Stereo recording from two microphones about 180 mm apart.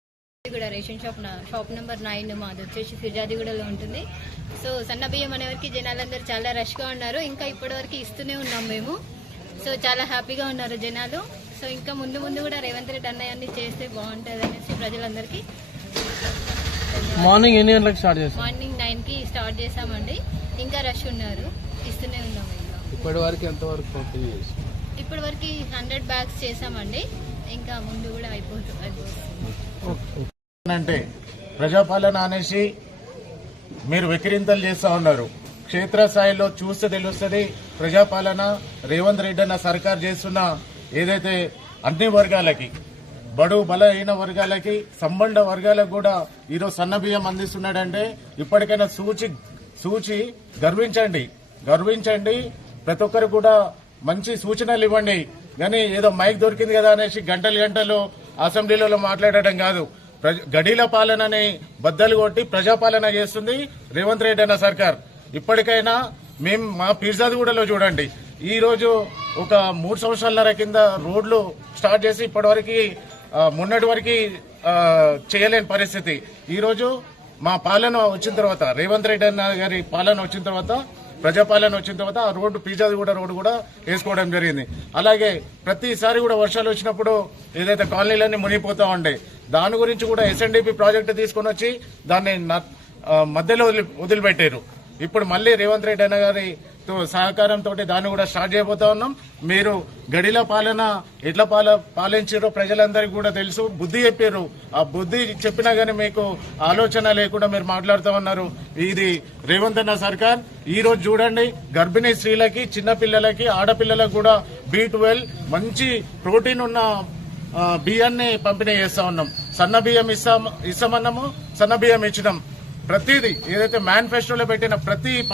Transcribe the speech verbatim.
కూడా ration shop shop number nine మాది వచ్చేసి ఫిర్యాదిగూడలో ఉంటుంది. సో సన్న బియ్యం అనేవరకు జనాలందరూ చాలా రష్గా ఉన్నారు. ఇంకా ఇప్పటి వరకు ఇస్తూనే ఉన్నాం మేము. సో చాలా హ్యాపీగా ఉన్నారు జనాలు. సో ఇంకా ముందు ముందు కూడా రేవంత్ రెడ్డి అన్నయ్యాన్ని చేస్తే బాగుంటుంది అనేసి ప్రజలందరికీ మార్నింగ్ ఎన్ని గంటలకు స్టార్ట్ చేస్తాం? మార్నింగ్ నైన్ కి స్టార్ట్ చేసామండి. ఇంకా రష్ ఉన్నారు, ఇస్తూనే ఉన్నాం. ఇప్పటి వరకు ఎంత వరకు? ఇప్పటి వరకు హండ్రెడ్ బ్యాగ్స్ చేసామండి. ఇంకా ముందు కూడా అయిపోతుంది. అంటే ప్రజాపాలన అనేసి మీరు వెకిరింతలు చేస్తా ఉన్నారు. క్షేత్రస్థాయిలో చూస్తే తెలుస్తుంది ప్రజాపాలన రేవంత్ రెడ్డి అన్న సర్కార్ చేస్తున్న ఏదైతే అన్ని వర్గాలకి, బడు బలహీన వర్గాలకి, సంబంధ వర్గాలకు కూడా ఈరోజు సన్న బియ్యం అందిస్తున్నాడంటే ఇప్పటికైనా సూచి సూచి గర్వించండి గర్వించండి ప్రతి ఒక్కరు కూడా మంచి సూచనలు ఇవ్వండి. కానీ ఏదో మైక్ దొరికింది కదా అనేసి గంటలు గంటలు అసెంబ్లీలో మాట్లాడటం కాదు. గడీల పాలనని బద్దలు కొట్టి ప్రజాపాలన చేస్తుంది రేవంత్ రెడ్డి అన్న సర్కార్. ఇప్పటికైనా మేము మా పీర్జాదిగూడలో చూడండి, ఈ రోజు ఒక మూడు సంవత్సరాల కింద రోడ్లు స్టార్ట్ చేసి ఇప్పటి వరకు మొన్నటి వరకు చేయలేని పరిస్థితి. ఈ రోజు మా పాలన వచ్చిన తర్వాత, రేవంత్ రెడ్డి అన్న గారి పాలన వచ్చిన తర్వాత, ప్రజాపాలన వచ్చిన తర్వాత ఆ రోడ్డు పీర్జాదిగూడ రోడ్డు కూడా వేసుకోవడం జరిగింది. అలాగే ప్రతిసారి కూడా వర్షాలు వచ్చినప్పుడు ఏదైతే కాలనీలన్నీ మునిగిపోతా ఉండే దాని గురించి కూడా ఎస్ఎన్డిపి ప్రాజెక్టు తీసుకుని వచ్చి దాన్ని మధ్యలో వదిలిపెట్టారు. ఇప్పుడు మళ్లీ రేవంత్ రెడ్డి అన్న గారి సహకారంతో దాన్ని కూడా స్టార్ట్ చేయబోతా ఉన్నాం. మీరు గడిల పాలన ఎట్లా పాల పాలించారో ప్రజలందరికీ కూడా తెలుసు. బుద్ధి చెప్పారు. ఆ బుద్ధి చెప్పినా గానీ మీకు ఆలోచన లేకుండా మీరు మాట్లాడుతూ ఉన్నారు. ఇది రేవంత్ అన్న సర్కార్. ఈ రోజు చూడండి, గర్భిణీ స్త్రీలకి, చిన్నపిల్లలకి, ఆడపిల్లలకు కూడా బి ట్వెల్వ్ మంచి ప్రోటీన్ ఉన్న బియ్యాన్ని పంపిణీ చేస్తా ఉన్నాం. సన్న బియ్యం ఇస్తాం ఇస్తామన్నాము, సన్న బియ్యం ఇచ్చినాం. ప్రతిదీ ఏదైతే మేనిఫెస్టోలో పెట్టిన ప్రతి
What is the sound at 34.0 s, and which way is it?
A man's voice, centre (ahead or behind).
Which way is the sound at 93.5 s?
10° left (ahead or behind).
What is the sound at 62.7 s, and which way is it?
A man's voice, 15° left (ahead or behind).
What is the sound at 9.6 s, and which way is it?
Speech, 10° left (ahead or behind).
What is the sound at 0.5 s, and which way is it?
Speech, 15° left (ahead or behind).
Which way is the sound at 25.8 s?
5° left (ahead or behind).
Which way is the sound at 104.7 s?
10° left (ahead or behind).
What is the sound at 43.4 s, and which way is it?
A man's voice, 10° left (ahead or behind).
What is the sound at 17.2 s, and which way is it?
Speech, 75° left (ahead or behind).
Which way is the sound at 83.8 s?
Centre (ahead or behind).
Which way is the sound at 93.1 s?
5° right (ahead or behind).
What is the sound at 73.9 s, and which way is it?
A man's voice, 10° left (ahead or behind).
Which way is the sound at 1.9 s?
10° left (ahead or behind).